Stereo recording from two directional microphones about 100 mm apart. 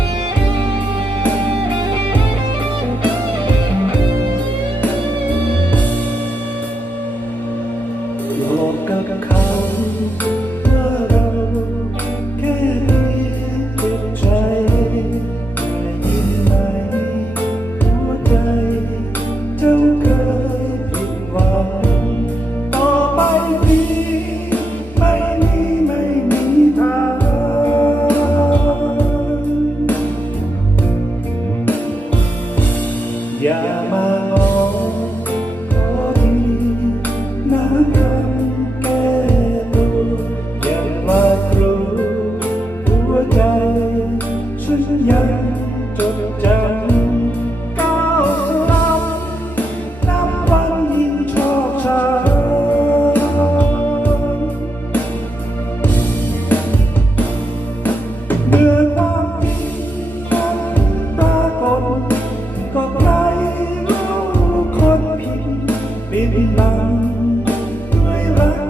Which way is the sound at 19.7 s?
20° left (ahead or behind).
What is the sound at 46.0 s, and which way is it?
Music, 15° left (ahead or behind).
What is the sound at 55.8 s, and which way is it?
Music, 20° left (ahead or behind).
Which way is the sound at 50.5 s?
15° left (ahead or behind).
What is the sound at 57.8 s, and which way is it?
Music, 15° left (ahead or behind).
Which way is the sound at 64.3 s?
20° left (ahead or behind).